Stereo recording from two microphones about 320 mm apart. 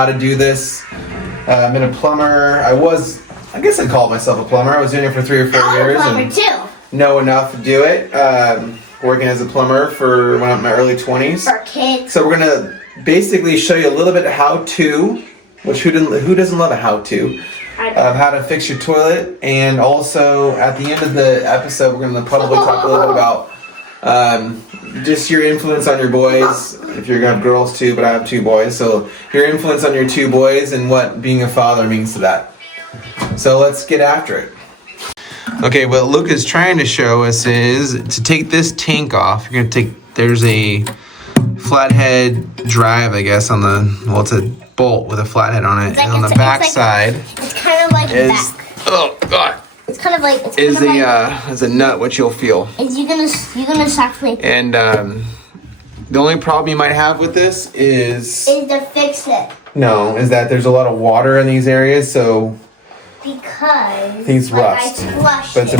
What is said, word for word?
how to do this. Uh, I've been a plumber. I was, I guess I'd call myself a plumber. I was doing it for three or four I'm years. I'm a plumber too. Know enough to do it. Um, working as a plumber for when I'm in my early twenties. For kids. So we're gonna basically show you a little bit of how to, which who doesn't, who doesn't love a how to, of how to fix your toilet, and also at the end of the episode we're gonna probably talk a little bit about um, just your influence on your boys, if you're gonna have girls too, but I have two boys, so your influence on your two boys and what being a father means to that. So let's get after it. Okay, what Luke is trying to show us is to take this tank off. You're gonna take, there's a flathead drive, I guess, on the, well, it's a bolt with a flathead on it, like, and on the back like, side it's kind of like is, back. Oh God. It's kind of like, it's is kind of the, like, uh, is a nut, which you'll feel. Is you gonna, you're gonna softly. And, um, the only problem you might have with this is... Is to fix it. No, is that there's a lot of water in these arears, so... Because... Things rust. Like I flushed but it's a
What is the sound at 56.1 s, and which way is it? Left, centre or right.
Speech, centre.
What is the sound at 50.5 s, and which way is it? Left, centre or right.
Speech, centre.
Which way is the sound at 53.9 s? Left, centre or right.
Centre.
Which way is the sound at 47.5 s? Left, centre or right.
Left.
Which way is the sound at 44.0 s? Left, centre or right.
Centre.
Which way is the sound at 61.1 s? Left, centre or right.
Centre.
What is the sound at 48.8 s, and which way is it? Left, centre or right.
Speech, centre.